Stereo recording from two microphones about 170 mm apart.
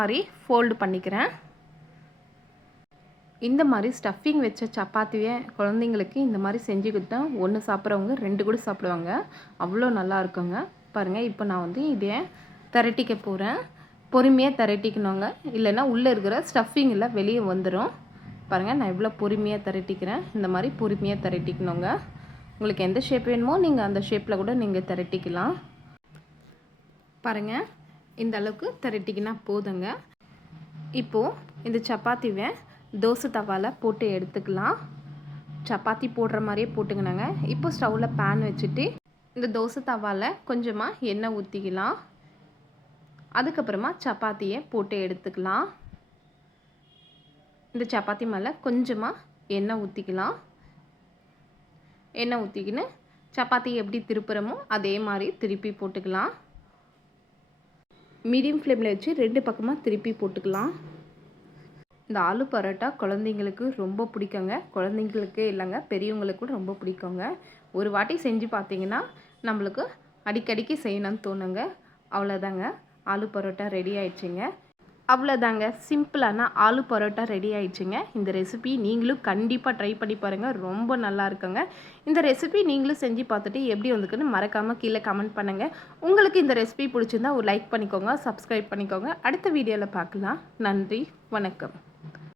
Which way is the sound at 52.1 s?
5° left (ahead or behind).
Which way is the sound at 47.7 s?
5° left (ahead or behind).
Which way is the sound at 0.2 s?
5° right (ahead or behind).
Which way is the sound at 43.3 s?
5° left (ahead or behind).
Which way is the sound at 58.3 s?
55° right (ahead or behind).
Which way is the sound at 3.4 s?
Centre (ahead or behind).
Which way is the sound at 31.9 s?
Centre (ahead or behind).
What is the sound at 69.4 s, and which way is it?
A woman's voice, 5° left (ahead or behind).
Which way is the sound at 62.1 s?
10° left (ahead or behind).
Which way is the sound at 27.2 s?
Centre (ahead or behind).